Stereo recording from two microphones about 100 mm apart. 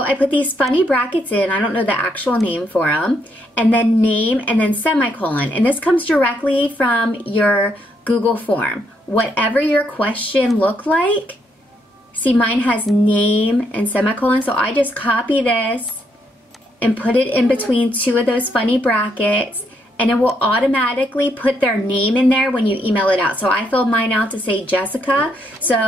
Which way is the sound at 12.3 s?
15° left (ahead or behind).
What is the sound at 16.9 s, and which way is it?
A woman's voice, 15° left (ahead or behind).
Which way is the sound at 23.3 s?
15° left (ahead or behind).